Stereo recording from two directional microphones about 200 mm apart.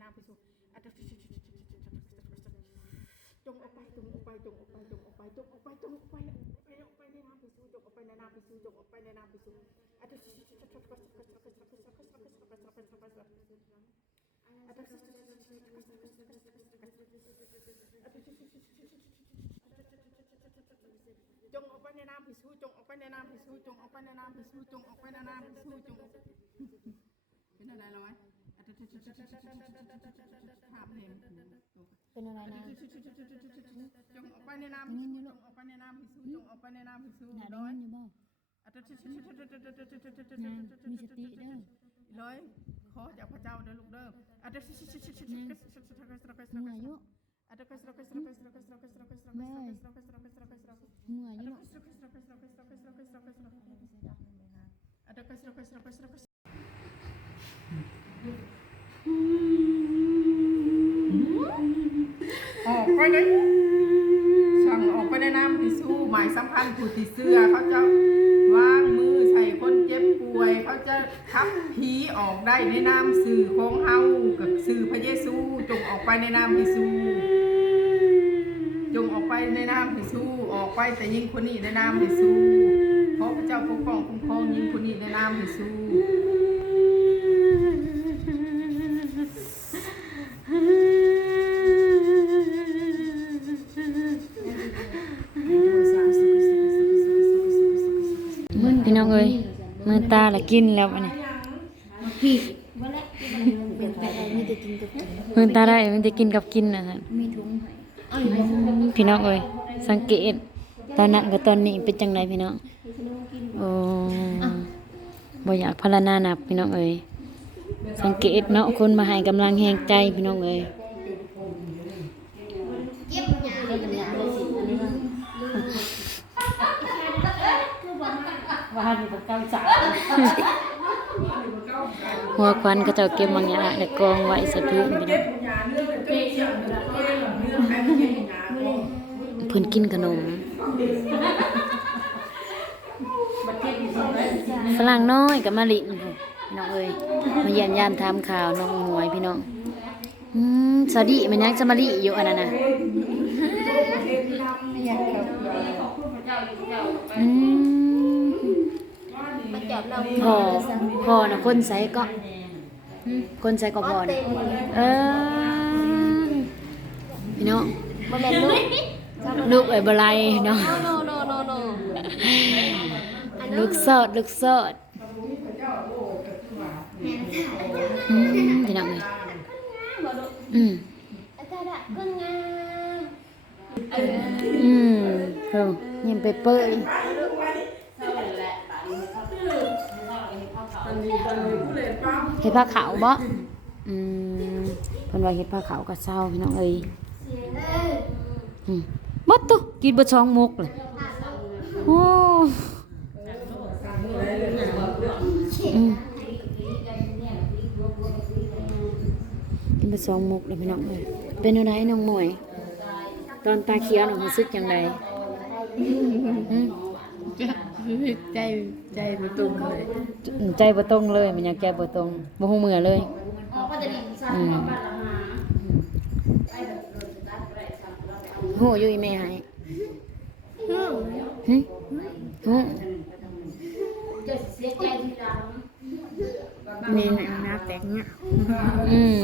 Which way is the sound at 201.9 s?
40° right (ahead or behind).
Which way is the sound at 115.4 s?
20° right (ahead or behind).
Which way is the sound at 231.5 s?
40° right (ahead or behind).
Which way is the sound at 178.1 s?
25° right (ahead or behind).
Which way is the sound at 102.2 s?
25° right (ahead or behind).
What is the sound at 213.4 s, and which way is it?
A woman's voice, 40° right (ahead or behind).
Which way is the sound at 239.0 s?
30° right (ahead or behind).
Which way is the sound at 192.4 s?
Centre (ahead or behind).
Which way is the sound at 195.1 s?
10° right (ahead or behind).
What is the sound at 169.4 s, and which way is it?
A woman's voice, 25° right (ahead or behind).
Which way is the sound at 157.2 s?
15° right (ahead or behind).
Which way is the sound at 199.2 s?
35° right (ahead or behind).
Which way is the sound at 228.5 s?
45° right (ahead or behind).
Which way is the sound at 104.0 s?
30° right (ahead or behind).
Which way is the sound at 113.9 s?
15° right (ahead or behind).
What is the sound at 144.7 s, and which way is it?
A woman's voice, 10° right (ahead or behind).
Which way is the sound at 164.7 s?
10° right (ahead or behind).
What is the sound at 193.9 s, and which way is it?
Music, 5° right (ahead or behind).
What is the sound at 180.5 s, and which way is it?
A woman's voice, 20° right (ahead or behind).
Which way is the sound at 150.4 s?
15° right (ahead or behind).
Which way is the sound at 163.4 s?
15° right (ahead or behind).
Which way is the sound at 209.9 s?
35° right (ahead or behind).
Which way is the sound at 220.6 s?
30° right (ahead or behind).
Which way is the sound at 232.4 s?
35° right (ahead or behind).